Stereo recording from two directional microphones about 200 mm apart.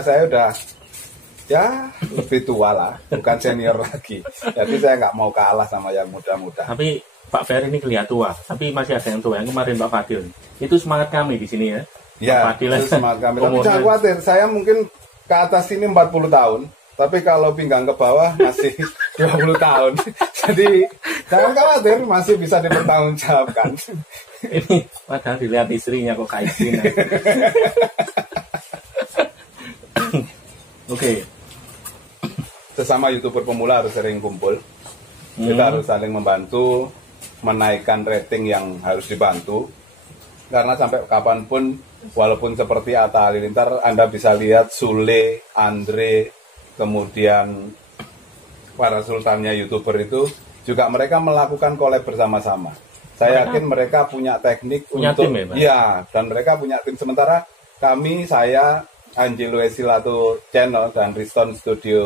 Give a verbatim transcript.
Saya udah ya lebih tua lah, bukan senior lagi. Jadi saya nggak mau kalah sama yang muda-muda. Tapi Pak Ferry ini kelihatan tua, tapi masih ada yang tua. Yang kemarin Pak Fadil, itu semangat kami di sini ya. Ya, Fadil, itu semangat kami. Tapi jangan khawatir, saya mungkin ke atas ini empat puluh tahun. Tapi kalau pinggang ke bawah masih dua puluh tahun. Jadi jangan khawatir, masih bisa dipertanggungjawabkan. Ini padahal dilihat istrinya kok kayak gini. Oke. Sesama YouTuber pemula harus sering kumpul. Hmm. Kita harus saling membantu, menaikkan rating yang harus dibantu. Karena sampai kapanpun, walaupun seperti Atta Halilintar, Anda bisa lihat Sule, Andre, kemudian para sultannya YouTuber itu juga mereka melakukan collab bersama-sama. Saya mereka yakin mereka punya teknik punya untuk tim, ya, ya, dan mereka punya tim. Sementara kami, saya, Angelo Esilato Channel dan Riston Studio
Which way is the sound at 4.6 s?
45° right (ahead or behind).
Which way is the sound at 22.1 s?
50° right (ahead or behind).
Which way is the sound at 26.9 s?
45° right (ahead or behind).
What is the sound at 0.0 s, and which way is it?
Speech, 45° right (ahead or behind).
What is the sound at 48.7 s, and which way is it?
A man's voice, 45° right (ahead or behind).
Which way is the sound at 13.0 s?
45° right (ahead or behind).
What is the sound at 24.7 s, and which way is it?
Speech, 10° right (ahead or behind).